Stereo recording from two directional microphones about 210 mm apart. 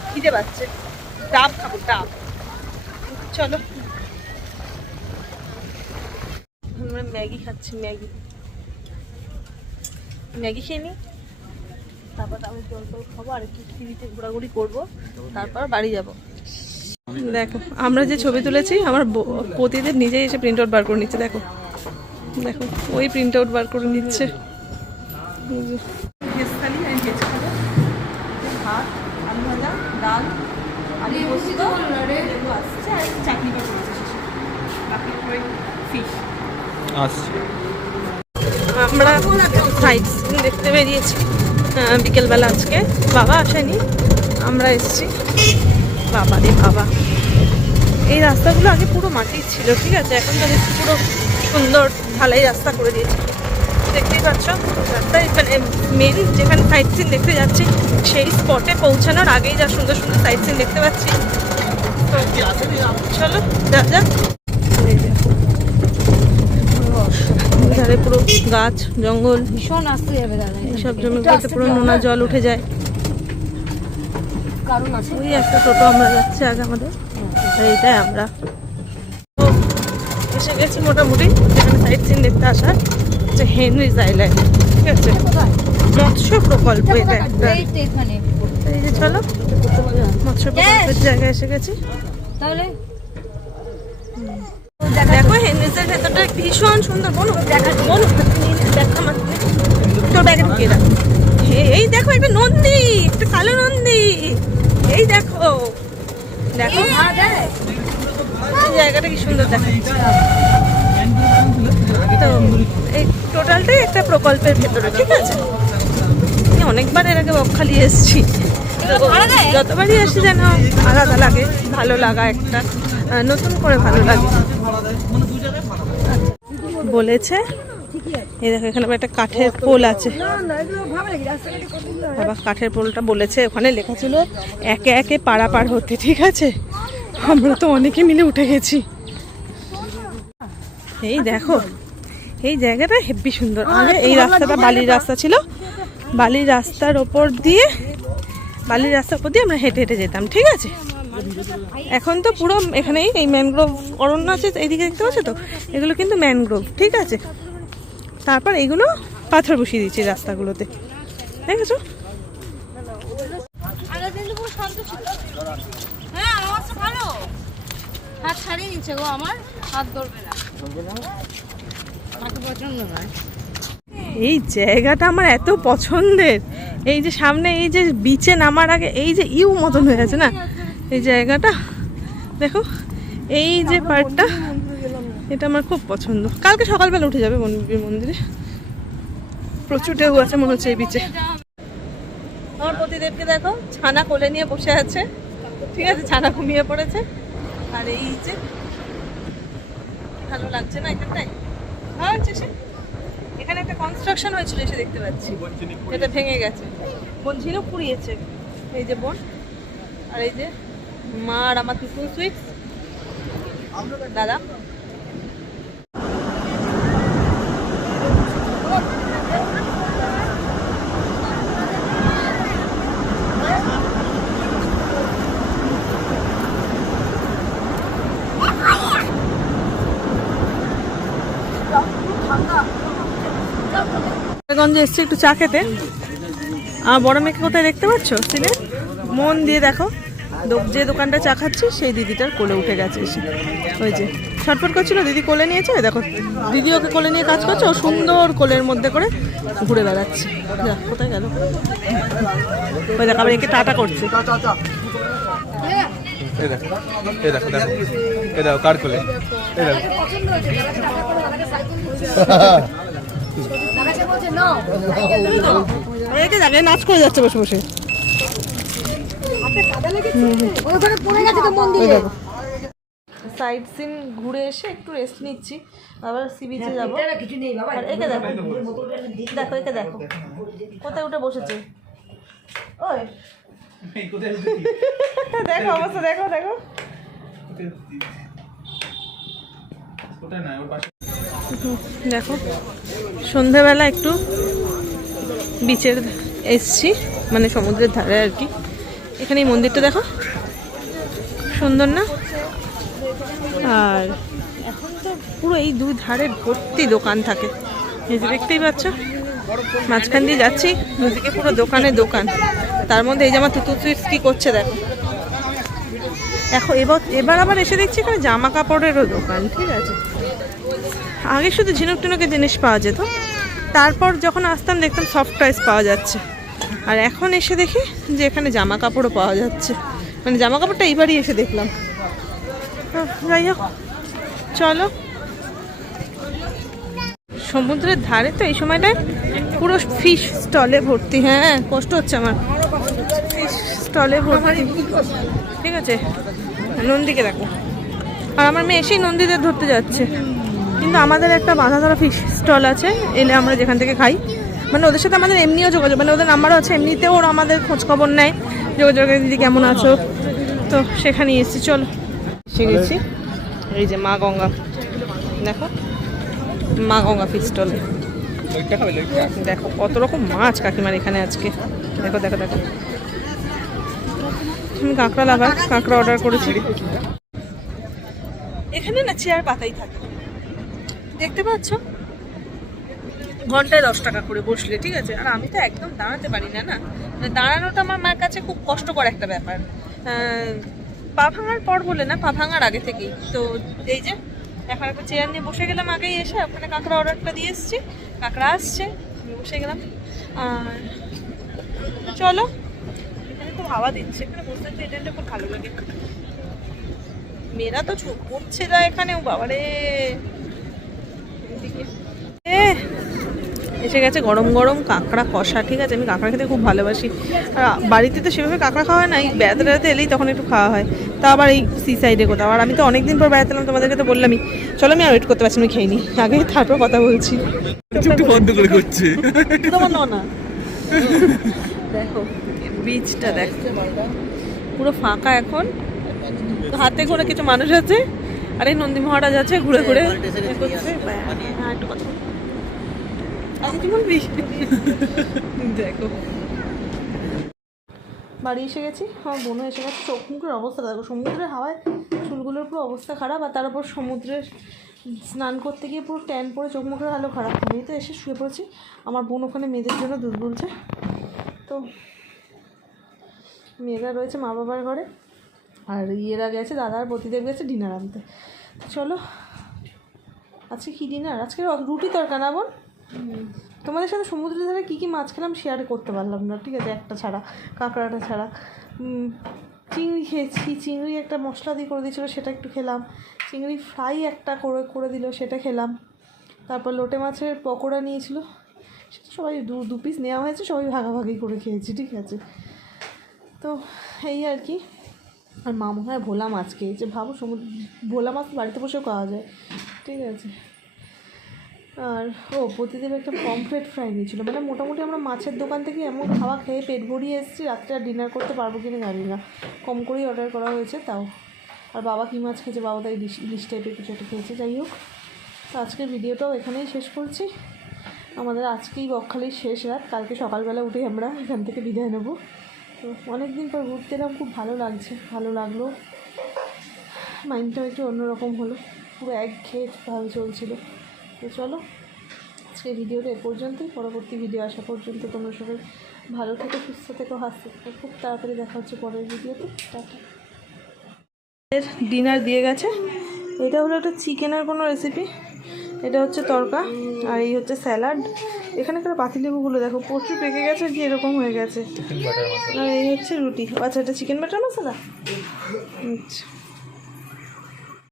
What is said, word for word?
খিদে পাচ্ছে, ডাব খাবো ডাব। চলো আমরা ম্যাগি খাচ্ছি, ম্যাগি ম্যাগি খেয়ে নিই, তারপর আমি জল টল খাবো আর একটু টিভিতে ঘোরাঘুরি করবো, তারপর বাড়ি যাবো। দেখো আমরা যে ছবি তুলেছি আমার পতিদের নিজেই এসে প্রিন্ট আউট বার করে নিচ্ছে। দেখো দেখো ওই প্রিন্ট আউট বার করে নিচ্ছে। ভেজ থালি আমি ভেজ খাবো, ভাত আলু ভাজা ডাল আলু পোস্ত আসছে আর চাটনি পাতা আছে, বাকি ফিশ আসছে। আমরা সাইট সিন দেখতে বেরিয়েছি বিকেলবেলা, আজকে বাবা আসেনি, আমরা এসেছি। বাবা রে বাবা, এই রাস্তাগুলো আগে পুরো মাটির ছিল, ঠিক আছে, এখন তো দেখছি পুরো সুন্দর ঢালাই রাস্তা করে দিয়েছে, দেখতেই পাচ্ছ। রাস্তায় মানে মেন যেখানে সাইট সিন দেখতে যাচ্ছি সেই স্পটে পৌঁছানোর আগেই যা সুন্দর সুন্দর সাইট সিন দেখতে পাচ্ছি। তো চলো যা যাক। ধারে পুরো গাছ জঙ্গল, ভীষণ আসতে যাবে দাদা, এইসব জমিগুলোতে পুরো নোনা জল উঠে যায়। কারণ আছে ওই একটা টোটো আমরা যাচ্ছি আগে আমাদের, এইটাই আমরা তো এসে গেছি মোটামুটি যেখানে সাইট সিন দেখতে আসার, হচ্ছে হেনরিজ আইল্যান্ড, ঠিক আছে, মৎস্য প্রকল্প এটা একটা। এই যে চলো মৎস্য প্রকল্পের জায়গায় এসে গেছি। তাহলে দেখো হেনরিজের ভেতরটা ভীষণ সুন্দর, বোন দেখা বোন দেখা মাত্র তোর ব্যাগে ঢুকিয়ে দাও। এই দেখো একটা নন্দী, একটা কালো নন্দী, এই দেখো দেখো জায়গাটা কি সুন্দর দেখাচ্ছে। তো এই টোটালটাই একটা প্রকল্পের ভেতরে, ঠিক আছে। অনেকবার এর আগে বকখালি এসেছি, তো যতবারই আসি যেন আলাদা লাগে, ভালো লাগা একটা নতুন করে ভালো লাগে। বলেছে এই দেখো এখানে একটা কাঠের পোল আছে, বাবা কাঠের পোলটা বলেছে ওখানে লেখা ছিল একে একে পারাপার হতে, ঠিক আছে। আমরা তো অনেকে মিলে উঠে গেছি। এই দেখো এই জায়গাটা হেব্বি সুন্দর। আগে এই রাস্তাটা বালির রাস্তা ছিল, বালির রাস্তার ওপর দিয়ে বালির রাস্তার ওপর দিয়ে আমরা হেঁটে হেঁটে যেতাম, ঠিক আছে। এখন তো পুরো এখানেই এই ম্যানগ্রোভ অরণ্য আছে, এইদিকে দেখতে পাচ্ছ তো, এগুলো কিন্তু ম্যানগ্রোভ, ঠিক আছে। তারপর এইগুলো পাথর বসিয়ে দিচ্ছি রাস্তাগুলোতে, দেখেছো। হ্যাঁ আওয়াজটা ভালো, হাত ছাড়িয়ে নিচ্ছে গো, আমার হাত ধরবে না, আমাকে পছন্দ নয়। এই জায়গাটা আমার এত পছন্দের, এই যে সামনে এই যে বিচে নামার আগে এই যে ইউ মতন হয়ে আছে না এই জায়গাটা, দেখো এই যে পার্টটা, এটা আমার খুব পছন্দ। কালকে সকালবেলা উঠে যাবে বনবিবির মন্দিরে, প্রচুর ঢেউ আছে মনে হচ্ছে এই বিচে। আমার পতিদেবকে দেখো ছানা কোলে নিয়ে বসে আছে, ঠিক আছে, ছানা ঘুমিয়ে পড়েছে। আর এই যে ভালো লাগছে না এখানটায়, ভালো লাগছে সে। এখানে একটা কনস্ট্রাকশন হয়েছিল এসে দেখতে পাচ্ছি, এটা ভেঙে গেছে, বোন ঝিনুক পুড়িয়েছে। এই যে বোন আর এই যে মা আর আমার টুটু সুইটস দাদা। গঞ্জে এসছি একটু চা খেতে। আর বড় মেয়েকে কোথায় দেখতে পাচ্ছ সিনে, মন দিয়ে দেখো, যে দোকানটা চা খাচ্ছি সেই দিদিটার কোলে উঠে গেছে এসে, ওই যে ছটফট করছিল, দিদি কোলে নিয়েছে, দেখো দিদি ওকে কোলে নিয়ে কাজ করছে, ও সুন্দর কোলের মধ্যে করে ঘুরে বেড়াচ্ছে। যা কোথায় গেল, ওই দেখো আবার একে টাটা করছে। কার কোলে নাচ করে যাচ্ছে বসে বসে। সাইড সিন ঘুরে এসে একটু রেস্ট নিচ্ছি, আবার সি বিচে যাবো। একে দেখো দেখো একে দেখো কোথায় উঠে বসেছে, ওই এই কোথায় দিই দেখো অবস্থা দেখো দেখো ওটা না ওর পাশে দেখো সন্ধ্যাবেলা একটু বিচের এসছি মানে সমুদ্রের ধারে আর কি। এখানে এই মন্দিরটা দেখো সুন্দর না? আর এখন তো পুরো এই দুই ধারে ভর্তি দোকান থাকে, এই যে দেখতেই পাচ্ছ মাঝখান দিয়ে যাচ্ছি নদীকে পুরো দোকানে দোকান। তার মধ্যে এই যে আমার তুতু কি করছে দেখো। এখন এবার এবার আবার এসে দেখছি এখানে জামা কাপড়েরও দোকান, ঠিক আছে। আগে শুধু ঝিনুক টিনুকের জিনিস পাওয়া যেত, তারপর যখন আসতাম দেখতাম সফট টয়েস পাওয়া যাচ্ছে, আর এখন এসে দেখি যে এখানে জামা কাপড়ও পাওয়া যাচ্ছে। মানে জামা কাপড়টা এইবারই এসে দেখলাম। যাই হোক চলো, সমুদ্রের ধারে তো এই সময়টায় পুরো ফিশ স্টলে ভর্তি। হ্যাঁ কষ্ট হচ্ছে আমার, ফিশ স্টলে ভর্তি, ঠিক আছে। নন্দীকে দেখো, আর আমার মেয়ে এসেই নন্দীদের ধরতে যাচ্ছে। কিন্তু আমাদের একটা বাঁধা ধরা ফিশ স্টল আছে, এলে আমরা যেখান থেকে খাই। মানে ওদের সাথে আমাদের এমনিও যোগাযোগ, মানে ওদের নাম্বারও আছে, এমনিতেও ওরা আমাদের খোঁজখবর নেয়, যোগাযোগ দিদি কেমন আছো। তো সেখানে এসেছি, চলো এসে গেছি। এই যে মা গঙ্গা দেখো, মা গঙ্গা ফিশ স্টলে দেখো কত রকম মাছ কাকিমার এখানে আজকে। দেখো দেখো দেখো, আমি কাঁকড়া লাভার, কাঁকড়া অর্ডার করেছি। এখানে না চেয়ার পাতাই থাকে, দেখতে পাচ্ছ, ঘন্টায় দশ টাকা করে বসলে, ঠিক আছে। আর আমি তো একদম দাঁড়াতে পারি না, না দাঁড়ানোটা আমার মার কাছে খুব কষ্টকর একটা ব্যাপার। পা ভাঙার পর বলে না, পা ভাঙার আগে থেকেই। তো এই যে এখন একটা চেয়ার নিয়ে বসে গেলাম, আগেই এসে ওখানে কাঁকড়া অর্ডারটা দিয়ে এসেছি, কাঁকড়া আসছে, আমি বসে গেলাম। আর চলো, এখানে খুব হাওয়া দিচ্ছে, এখানে বসতে হচ্ছে, এটা খুব ভালো লাগে। মেয়েরা তো করছে যা এখানে, ও বাবারে এসে গেছে গরম গরম কাঁকড়া কষা, ঠিক আছে। আমি কাঁকড়া খেতে খুব ভালোবাসি, আর বাড়িতে তো সেভাবে কাঁকড়া খাওয়া হয় না, এই বেড়াতে বেড়াতে এলেই তখন একটু খাওয়া হয়, তা আবার এই সি সাইডে কোথাও। আর আমি তো অনেকদিন পর বেড়াতে এলাম, তোমাদেরকে তো বললামই। চলো আমি আর ওয়েট করতে পারছি না, আমি খেয়ে নিই আগে, তারপর কথা বলছি। দেখো বিচটা দেখো পুরো ফাঁকা এখন, হাতে করে কিছু মানুষ আছে, আর এই নন্দী মহারাজ আছে ঘুরে ঘুরে একটু কথা। দেখো বাড়ি এসে গেছি, আমার বোনও এসে গেছে। চোখ মুখের অবস্থা দেখো, সমুদ্রের হাওয়ায় চুলগুলোর পুরো অবস্থা খারাপ, আর তার উপর সমুদ্রের স্নান করতে গিয়ে পুরো ট্যান পরে চোখ মুখের আলো খারাপ। আমি তো এসে শুয়ে পড়েছি, আমার বোন ওখানে মেয়েদের জন্য দুধ বলছে। তো মেয়েরা রয়েছে মা বাবার ঘরে, আর ইয়েরা গেছে, দাদা আর প্রতিদেব গেছে ডিনার আনতে। চলো আজকে কী ডিনার? আজকে রুটি তরকা না বোন? তোমাদের সাথে সমুদ্রের ধারে কী কী মাছ খেলাম শেয়ার করতে পারলাম না, ঠিক আছে, একটা ছাড়া, কাঁকড়াটা ছাড়া। চিংড়ি খেয়েছি, চিংড়ি একটা মশলা দিয়ে করে দিয়েছিলো, সেটা একটু খেলাম। চিংড়ি ফ্রাই একটা করে করে দিল, সেটা খেলাম। তারপর লোটে মাছের পকোড়া নিয়েছিল, সেটা সবাই দু দু পিস নেওয়া হয়েছে, সবাই ভাগাভাগি করে খেয়েছি, ঠিক আছে। তো এই আর কি। আর মা মনে হয় ভোলা মাছ খেয়েছে, ভাবো সমুদ্র ভোলা মাছ বাড়িতে বসেও খাওয়া যায়, ঠিক আছে। আর ও প্রতিদিন একটা পমফ্রেট ফ্রাই নিয়েছিল। মানে মোটামুটি আমরা মাছের দোকান থেকে এমন খাওয়া খেয়ে পেট ভরিয়ে এসেছি, রাত্রে আর ডিনার করতে পারবো কিনা জানি না, কম করেই অর্ডার করা হয়েছে তাও। আর বাবা কী মাছ খেয়েছে, বাবা তাই ইলিশ ইলিশ টাইপের কিছু একটা খেয়েছে। যাই হোক, তো আজকের ভিডিওটাও এখানেই শেষ করছি। আমাদের আজকেই বকখালির শেষ রাত, কালকে সকালবেলা উঠেই আমরা এখান থেকে বিদায় নেব। তো অনেক দিন পর ঘুরতে এলাম, খুব ভালো লাগছে, ভালো লাগলো, মাইন্ডটাও একটু অন্যরকম হলো, পুরো একঘেয়েভাবে চলছিল। তো চলো আজকে ভিডিওটা এ পর্যন্তই, পরবর্তী ভিডিও আসা পর্যন্ত তোমরা সবাই ভালো থেকো, সুস্থ থেকো, হাসতে থেকো। খুব তাড়াতাড়ি দেখা হচ্ছে পরের ভিডিওতে, টাটা। ডিনার দিয়ে গেছে, এটা হলো একটা চিকেনের কোনো রেসিপি, এটা হচ্ছে তরকা, আর এই হচ্ছে স্যালাড। এখানকার পাতিলেবুগুলো দেখো প্রচুর পেকে গেছে, কি এরকম হয়ে গেছে। আর এই হচ্ছে রুটি। আচ্ছা এটা চিকেন বাটার মশলা, আচ্ছা।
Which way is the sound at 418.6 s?
Centre (ahead or behind).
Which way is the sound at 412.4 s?
Centre (ahead or behind).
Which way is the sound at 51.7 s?
5° left (ahead or behind).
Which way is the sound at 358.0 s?
5° left (ahead or behind).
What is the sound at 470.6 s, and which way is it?
A woman's voice, 15° right (ahead or behind).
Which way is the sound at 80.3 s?
20° left (ahead or behind).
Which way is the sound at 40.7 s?
5° right (ahead or behind).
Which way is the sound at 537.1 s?
15° right (ahead or behind).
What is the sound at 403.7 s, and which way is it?
Speech, 5° left (ahead or behind).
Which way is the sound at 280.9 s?
5° left (ahead or behind).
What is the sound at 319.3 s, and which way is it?
Speech, 15° left (ahead or behind).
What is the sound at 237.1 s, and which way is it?
Speech, 5° left (ahead or behind).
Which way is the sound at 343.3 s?
15° left (ahead or behind).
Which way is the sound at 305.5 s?
25° left (ahead or behind).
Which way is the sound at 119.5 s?
5° left (ahead or behind).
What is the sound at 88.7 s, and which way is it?
Speech, 15° left (ahead or behind).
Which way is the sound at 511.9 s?
20° right (ahead or behind).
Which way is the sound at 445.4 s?
Centre (ahead or behind).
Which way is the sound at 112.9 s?
10° left (ahead or behind).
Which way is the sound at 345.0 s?
50° right (ahead or behind).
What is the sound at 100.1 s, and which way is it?
Vehicle, 15° left (ahead or behind).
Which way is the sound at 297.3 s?
10° left (ahead or behind).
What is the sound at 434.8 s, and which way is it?
A woman's voice, 5° right (ahead or behind).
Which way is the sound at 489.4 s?
15° right (ahead or behind).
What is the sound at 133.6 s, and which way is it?
Speech, 5° right (ahead or behind).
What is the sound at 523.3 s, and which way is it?
A woman's voice, 15° right (ahead or behind).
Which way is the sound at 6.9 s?
10° right (ahead or behind).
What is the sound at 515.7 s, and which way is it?
A woman's voice, 15° right (ahead or behind).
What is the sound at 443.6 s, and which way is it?
A woman's voice, 15° right (ahead or behind).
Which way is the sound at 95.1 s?
5° right (ahead or behind).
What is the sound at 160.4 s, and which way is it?
Speech, 15° left (ahead or behind).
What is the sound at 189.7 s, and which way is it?
Speech, 15° left (ahead or behind).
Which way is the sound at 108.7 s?
5° right (ahead or behind).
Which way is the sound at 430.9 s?
55° left (ahead or behind).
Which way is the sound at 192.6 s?
10° right (ahead or behind).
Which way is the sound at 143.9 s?
15° left (ahead or behind).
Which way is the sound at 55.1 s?
Centre (ahead or behind).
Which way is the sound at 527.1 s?
15° right (ahead or behind).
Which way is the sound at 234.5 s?
20° left (ahead or behind).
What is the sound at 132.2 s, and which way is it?
Speech, 5° left (ahead or behind).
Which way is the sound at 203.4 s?
Centre (ahead or behind).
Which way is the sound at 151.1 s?
25° left (ahead or behind).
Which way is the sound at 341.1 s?
5° right (ahead or behind).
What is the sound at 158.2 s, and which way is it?
Speech, 15° left (ahead or behind).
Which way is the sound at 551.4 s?
5° right (ahead or behind).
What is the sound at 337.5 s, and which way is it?
Speech, centre (ahead or behind).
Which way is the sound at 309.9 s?
5° left (ahead or behind).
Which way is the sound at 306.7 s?
5° left (ahead or behind).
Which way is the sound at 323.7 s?
10° left (ahead or behind).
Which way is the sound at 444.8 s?
55° left (ahead or behind).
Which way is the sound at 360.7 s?
Centre (ahead or behind).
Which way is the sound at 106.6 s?
5° left (ahead or behind).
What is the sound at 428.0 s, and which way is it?
Speech, 55° left (ahead or behind).